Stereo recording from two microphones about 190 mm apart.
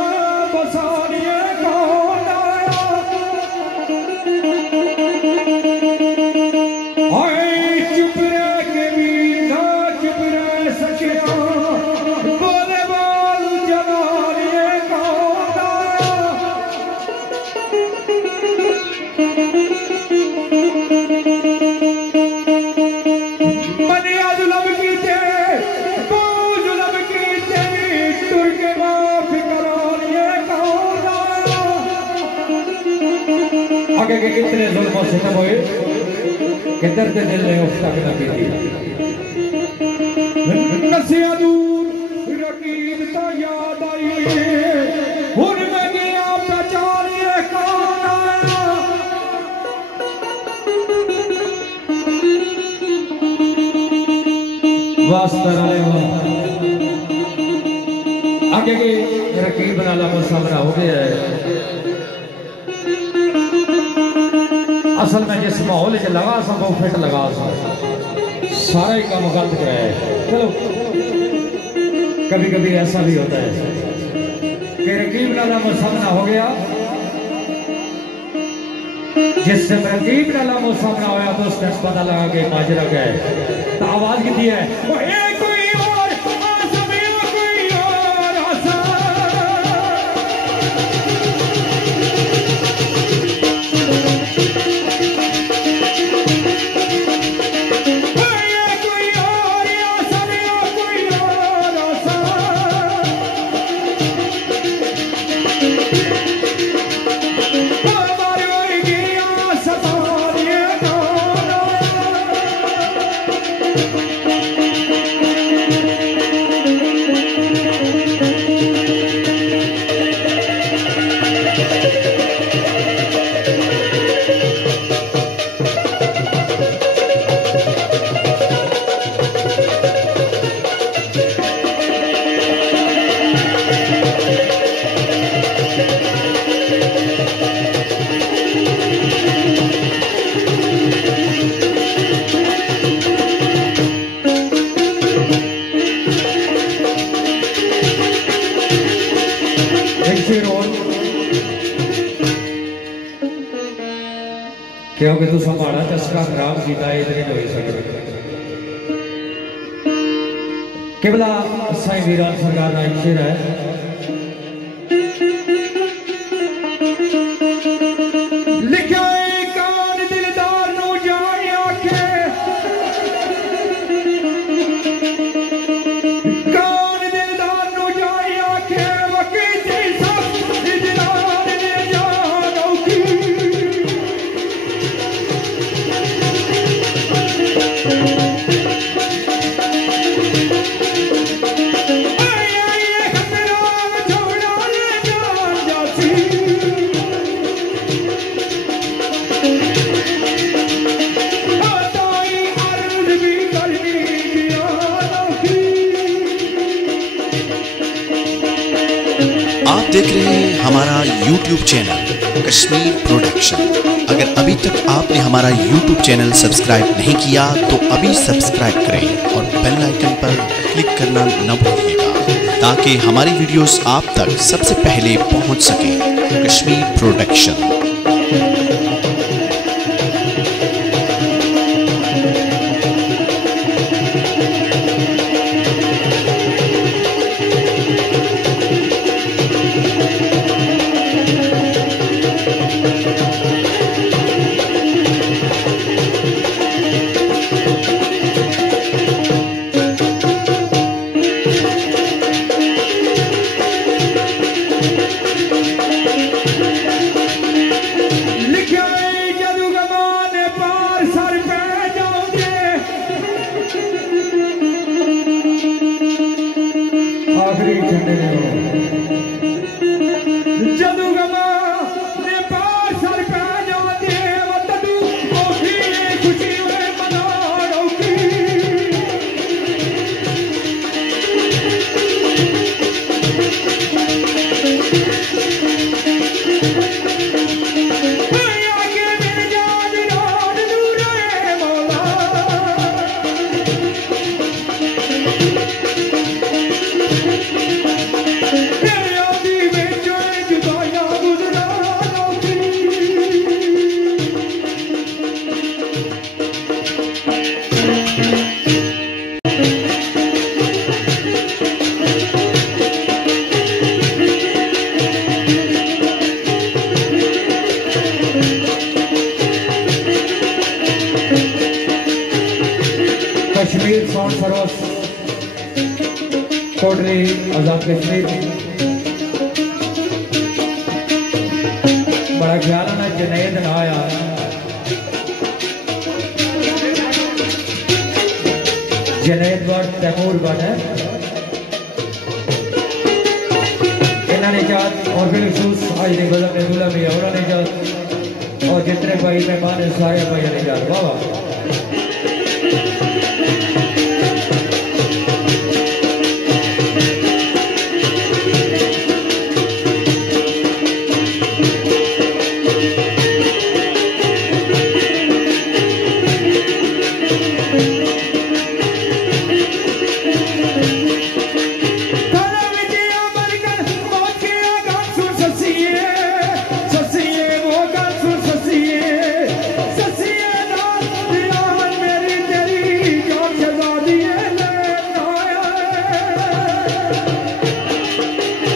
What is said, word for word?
आगे के कितने जुल्मों से तब हुए कि दर्द दिल ने उस तक न पीती नसिया दूर रकीब ता याद आई हुन में गया पहचानिए कौन आया वास्ता रले आगे के रकीब नाला मुसामरा हो गया है। असल में जिस माहौल च लगा सो वो फिट लगा सो सारा ही काम गलत कराया है। चलो कभी कभी ऐसा भी होता है कि रकीब नाला मुसामना हो गया, जिससे रकीब नाला मुसामना होया तो उसने पता लगा कि माजरा क्या है। तो आवाज की दी है वो एक कोई और आसमिया कोई और आसा क्योंकि तू संभाला चस्का खराब किया इतनी नहीं हो सकती। केवला साईं वीरान सरकार का शेर है लिखा कान दिलदार नू जान आखे कान दिलदार नू जान आखे वकील सब इजरार ने जान औखी आप देख रहे हैं हमारा यूट्यूब चैनल कश्मीर प्रोडक्शन। अगर अभी तक आपने हमारा यूट्यूब चैनल सब्सक्राइब नहीं किया तो अभी सब्सक्राइब करें और बेल आइकन पर क्लिक करना न भूलिएगा ताकि हमारी वीडियोस आप तक सबसे पहले पहुंच सके। Kashmir production. Kashmir sound service Kotli आजाद कश्मीर बड़ा ख्याल है जुनैद ना आया जुनैद बट तैमूर बट है इन्होंने चाहत और बिलखसूस आज ने गजब ने दूल्हा भी उन्होंने चाहत और जितने भाई मेहमान है सारे भाई ने चाहत वाह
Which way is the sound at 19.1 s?
50° right (ahead or behind).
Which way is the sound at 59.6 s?
20° left (ahead or behind).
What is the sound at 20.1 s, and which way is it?
Sitar, 45° right (ahead or behind).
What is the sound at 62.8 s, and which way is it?
Sitar, centre (ahead or behind).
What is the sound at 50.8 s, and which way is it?
Music, 20° left (ahead or behind).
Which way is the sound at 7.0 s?
45° right (ahead or behind).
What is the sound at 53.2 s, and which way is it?
Sitar, 30° left (ahead or behind).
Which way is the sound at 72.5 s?
45° right (ahead or behind).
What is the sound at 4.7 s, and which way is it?
Music, 50° right (ahead or behind).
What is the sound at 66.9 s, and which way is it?
Speech, 20° right (ahead or behind).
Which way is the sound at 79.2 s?
45° right (ahead or behind).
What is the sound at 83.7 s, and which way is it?
Speech, 50° right (ahead or behind).